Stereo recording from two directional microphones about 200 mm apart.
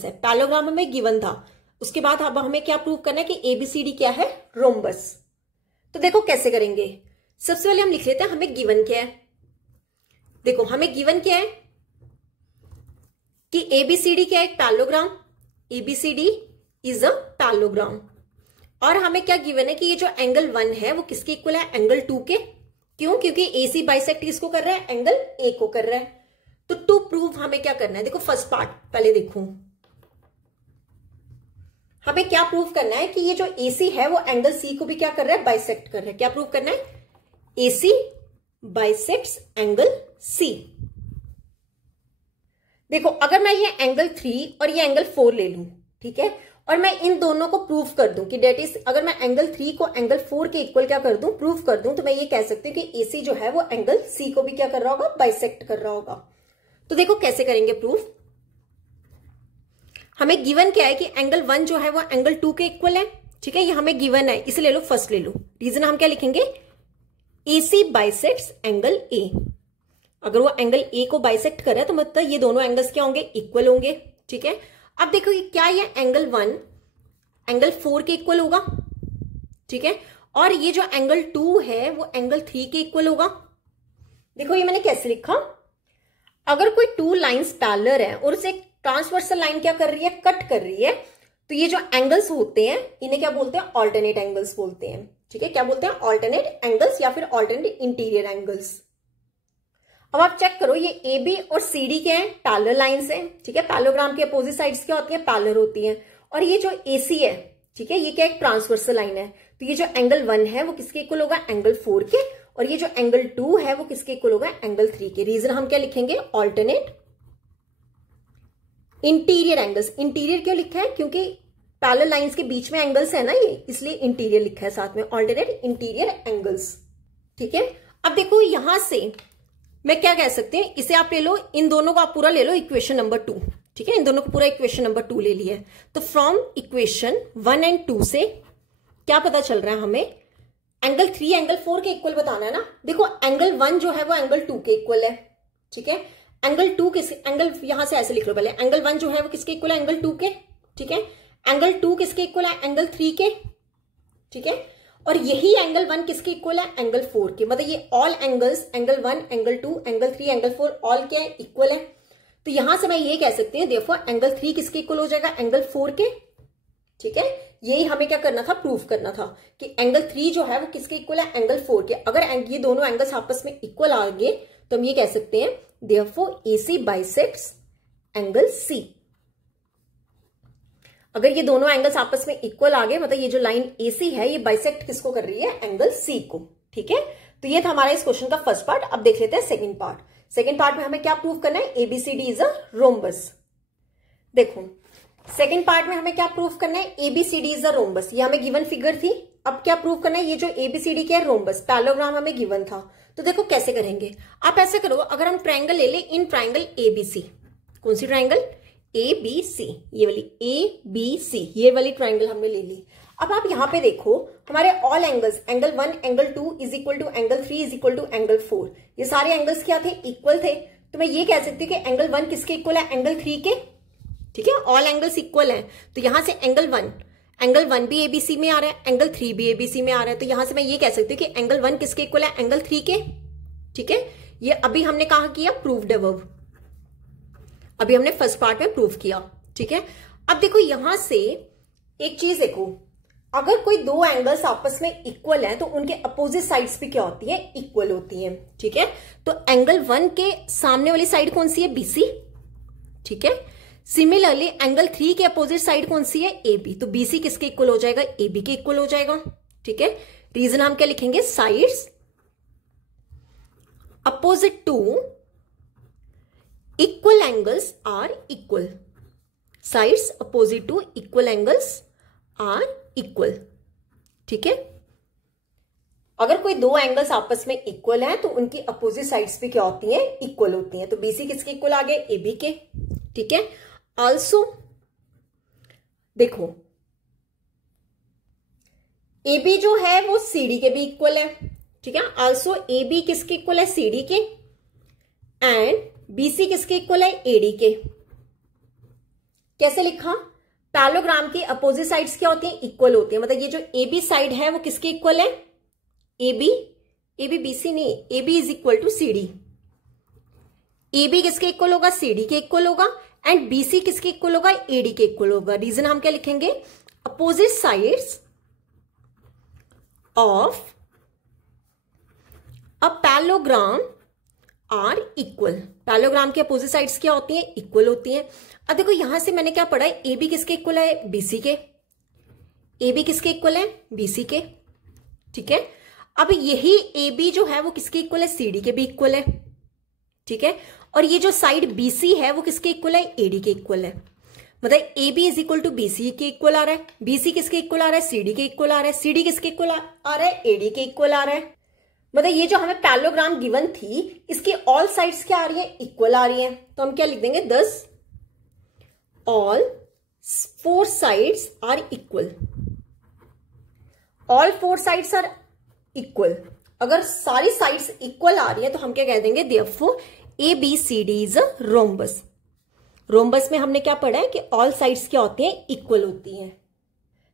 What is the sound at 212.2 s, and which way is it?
A woman's voice, 25° right (ahead or behind).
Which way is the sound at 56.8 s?
30° right (ahead or behind).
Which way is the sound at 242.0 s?
25° right (ahead or behind).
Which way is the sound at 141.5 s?
30° right (ahead or behind).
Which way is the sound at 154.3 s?
25° right (ahead or behind).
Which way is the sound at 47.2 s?
15° right (ahead or behind).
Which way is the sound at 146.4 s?
20° right (ahead or behind).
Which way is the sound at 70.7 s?
30° right (ahead or behind).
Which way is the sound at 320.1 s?
55° right (ahead or behind).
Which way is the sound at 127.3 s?
15° right (ahead or behind).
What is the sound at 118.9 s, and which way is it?
A woman's voice, 20° right (ahead or behind).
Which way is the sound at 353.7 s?
15° right (ahead or behind).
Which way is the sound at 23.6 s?
40° right (ahead or behind).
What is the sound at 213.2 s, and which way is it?
A woman's voice, 10° right (ahead or behind).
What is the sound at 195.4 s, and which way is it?
A woman's voice, 10° right (ahead or behind).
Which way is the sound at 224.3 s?
40° right (ahead or behind).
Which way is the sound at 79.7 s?
50° right (ahead or behind).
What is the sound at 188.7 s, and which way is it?
A woman's voice, 10° right (ahead or behind).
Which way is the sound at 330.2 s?
45° right (ahead or behind).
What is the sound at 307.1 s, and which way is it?
Speech, 40° right (ahead or behind).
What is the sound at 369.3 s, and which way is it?
A woman's voice, 50° right (ahead or behind).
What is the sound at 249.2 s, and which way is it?
A woman's voice, 50° right (ahead or behind).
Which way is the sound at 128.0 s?
35° right (ahead or behind).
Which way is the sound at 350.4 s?
5° right (ahead or behind).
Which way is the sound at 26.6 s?
55° right (ahead or behind).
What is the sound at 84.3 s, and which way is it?
A woman's voice, 30° right (ahead or behind).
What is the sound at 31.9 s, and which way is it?
A woman's voice, 40° right (ahead or behind).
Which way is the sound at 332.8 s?
55° right (ahead or behind).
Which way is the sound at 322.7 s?
55° right (ahead or behind).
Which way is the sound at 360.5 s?
35° right (ahead or behind).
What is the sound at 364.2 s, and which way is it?
A woman's voice, 15° right (ahead or behind).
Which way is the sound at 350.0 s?
20° right (ahead or behind).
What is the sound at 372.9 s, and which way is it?
A woman's voice, 30° right (ahead or behind).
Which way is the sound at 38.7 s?
30° right (ahead or behind).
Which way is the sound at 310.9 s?
50° right (ahead or behind).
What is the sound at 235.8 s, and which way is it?
A woman's voice, 55° right (ahead or behind).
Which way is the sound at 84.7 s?
15° right (ahead or behind).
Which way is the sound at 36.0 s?
40° right (ahead or behind).